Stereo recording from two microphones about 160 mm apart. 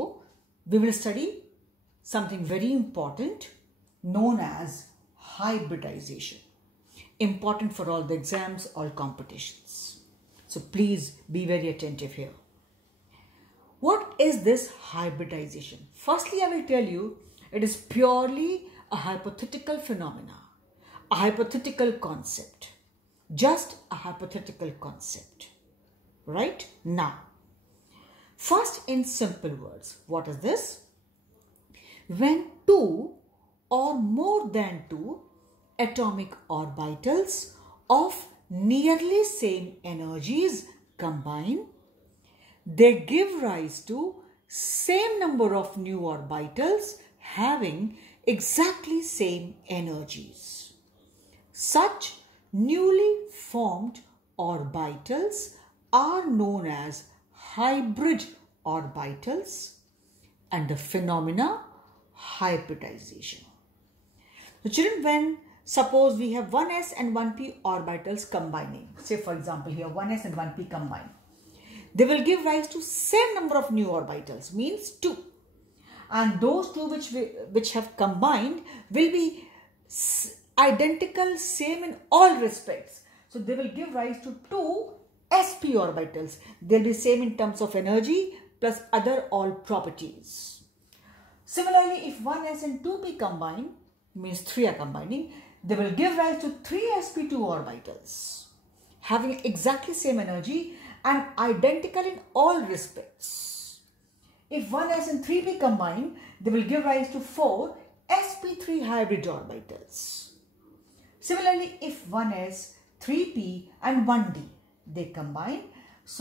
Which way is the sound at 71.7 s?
40° right (ahead or behind).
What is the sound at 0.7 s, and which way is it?
Speech, 35° right (ahead or behind).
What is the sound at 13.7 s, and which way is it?
Speech, 35° right (ahead or behind).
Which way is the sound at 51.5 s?
40° right (ahead or behind).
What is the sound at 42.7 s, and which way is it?
A woman's voice, 40° right (ahead or behind).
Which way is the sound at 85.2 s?
25° right (ahead or behind).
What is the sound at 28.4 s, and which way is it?
A woman's voice, 40° right (ahead or behind).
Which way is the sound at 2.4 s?
35° right (ahead or behind).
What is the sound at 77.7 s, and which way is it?
A woman's voice, 45° right (ahead or behind).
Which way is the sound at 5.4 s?
40° right (ahead or behind).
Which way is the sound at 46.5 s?
40° right (ahead or behind).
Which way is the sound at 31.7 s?
35° right (ahead or behind).